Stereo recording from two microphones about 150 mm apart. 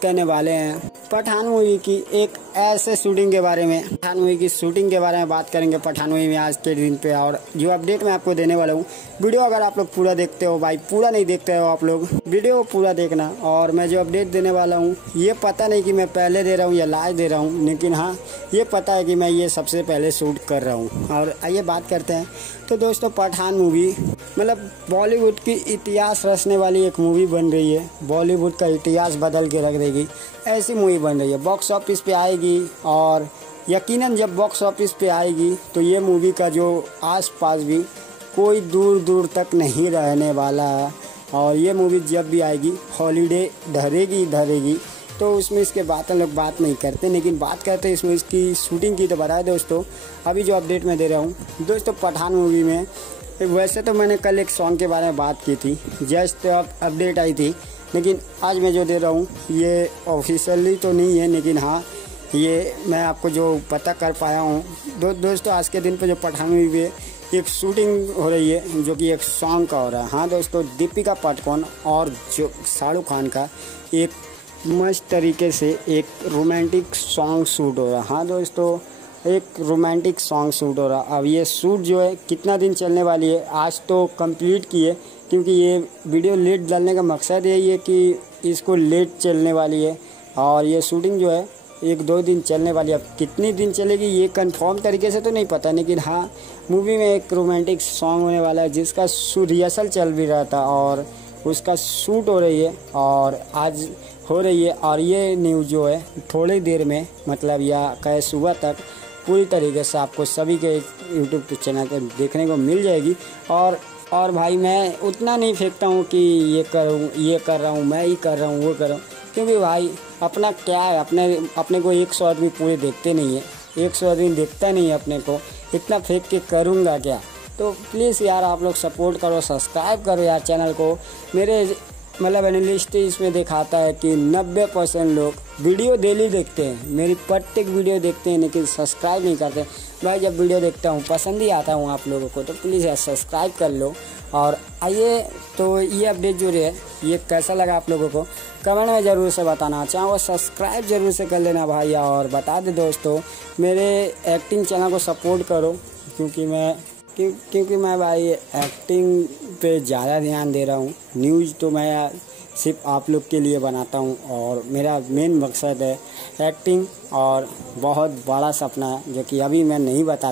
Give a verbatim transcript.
कहने वाले हैं पठान मूवी की एक ऐसे शूटिंग के बारे में पठान मूवी की शूटिंग के बारे में बात करेंगे पठान मूवी में आज के दिन पे। और जो अपडेट मैं आपको देने वाला हूँ, वीडियो अगर आप लोग पूरा देखते हो, भाई पूरा नहीं देखते हो आप लोग, वीडियो पूरा देखना। और मैं जो अपडेट देने वाला हूँ ये पता नहीं कि मैं पहले दे रहा हूँ या लास्ट दे रहा हूँ, लेकिन हाँ ये पता है कि मैं ये सबसे पहले शूट कर रहा हूँ। और आइए बात करते हैं। तो दोस्तों पठान मूवी मतलब बॉलीवुड की इतिहास रचने वाली एक मूवी बन रही है, बॉलीवुड का इतिहास बदल के रख देगी ऐसी मूवी बन रही है। बॉक्स ऑफिस पे आएगी और यकीनन जब बॉक्स ऑफिस पे आएगी तो ये मूवी का जो आसपास भी कोई दूर दूर तक नहीं रहने वाला है। और ये मूवी जब भी आएगी हॉलीडे धरेगी धरेगी तो उसमें इसके बात हम लोग बात नहीं करते, लेकिन बात करते हैं इसमें इसकी शूटिंग की। तो बताए दोस्तों अभी जो अपडेट मैं दे रहा हूँ दोस्तों पठान मूवी में, वैसे तो मैंने कल एक सॉन्ग के बारे में बात की थी, जस्ट अब अपडेट आई थी, लेकिन आज मैं जो दे रहा हूँ ये ऑफिशियली तो नहीं है, लेकिन हाँ ये मैं आपको जो पता कर पाया हूँ दो, दोस्तों आज के दिन पर जो पठान मूवी में एक शूटिंग हो रही है जो कि एक सॉन्ग का हो रहा है। हाँ दोस्तों दीपिका पादुकोण और जो शाहरुख खान का एक मस्त तरीके से एक रोमांटिक सॉन्ग शूट हो रहा है। हाँ दोस्तों एक रोमांटिक सॉन्ग शूट हो रहा। अब ये शूट जो है कितना दिन चलने वाली है, आज तो कंप्लीट की है, क्योंकि ये वीडियो लेट डालने का मकसद यही है कि इसको लेट चलने वाली है। और ये शूटिंग जो है एक दो दिन चलने वाली है। अब कितनी दिन चलेगी ये कंफर्म तरीके से तो नहीं पता, लेकिन हाँ मूवी में एक रोमांटिक सॉन्ग होने वाला है जिसका रिहर्सल चल भी रहा था और उसका शूट हो रही है और आज हो रही है। और ये न्यूज़ जो है थोड़ी देर में मतलब या कहे सुबह तक पूरी तरीके से आपको सभी के यूट्यूब चैनल पर देखने को मिल जाएगी। और और भाई मैं उतना नहीं फेंकता हूँ कि ये करूँ ये कर रहा हूँ मैं ही कर रहा हूँ वो कर रहा हूँ, क्योंकि भाई अपना क्या है, अपने अपने को एक सौ आदमी पूरे देखते नहीं है, एक सौ आदमी देखता नहीं है अपने को, इतना फेंक के करूँगा क्या। तो प्लीज़ यार आप लोग सपोर्ट करो, सब्सक्राइब करो यार चैनल को। मेरे मतलब एनालिस्ट इसमें दिखाता है कि नब्बे परसेंट लोग वीडियो डेली देखते हैं, मेरी प्रत्येक वीडियो देखते हैं, लेकिन सब्सक्राइब नहीं करते। भाई जब वीडियो देखता हूँ पसंद ही आता हूँ आप लोगों को, तो प्लीज़ यार सब्सक्राइब कर लो। और आइए तो ये अपडेट जो है ये कैसा लगा आप लोगों को कमेंट में ज़रूर से बताना, चाहो सब्सक्राइब ज़रूर से कर लेना भाई। और बता दे दोस्तों मेरे एक्टिंग चैनल को सपोर्ट करो, क्योंकि मैं क्यों क्योंकि मैं भाई एक्टिंग पे ज़्यादा ध्यान दे रहा हूँ। न्यूज़ तो मैं सिर्फ आप लोग के लिए बनाता हूँ और मेरा मेन मकसद है एक्टिंग, और बहुत बड़ा सपना है जो कि अभी मैं नहीं बता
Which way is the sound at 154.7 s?
35° right (ahead or behind).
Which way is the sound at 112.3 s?
50° right (ahead or behind).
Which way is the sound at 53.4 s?
60° right (ahead or behind).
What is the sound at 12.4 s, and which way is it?
A man's voice, 65° right (ahead or behind).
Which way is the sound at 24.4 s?
90° right.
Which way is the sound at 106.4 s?
45° right (ahead or behind).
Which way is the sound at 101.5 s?
45° right (ahead or behind).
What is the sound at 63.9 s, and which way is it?
Speech, 50° right (ahead or behind).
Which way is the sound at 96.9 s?
30° right (ahead or behind).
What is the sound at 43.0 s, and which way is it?
Speech, 55° right (ahead or behind).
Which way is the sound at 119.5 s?
40° right (ahead or behind).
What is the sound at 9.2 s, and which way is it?
A man's voice, 50° right (ahead or behind).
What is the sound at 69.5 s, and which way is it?
Speech, 45° right (ahead or behind).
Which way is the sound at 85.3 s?
40° right (ahead or behind).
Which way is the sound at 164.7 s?
50° right (ahead or behind).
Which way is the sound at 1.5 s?
40° right (ahead or behind).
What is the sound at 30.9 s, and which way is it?
Speech, 25° right (ahead or behind).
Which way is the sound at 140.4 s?
30° right (ahead or behind).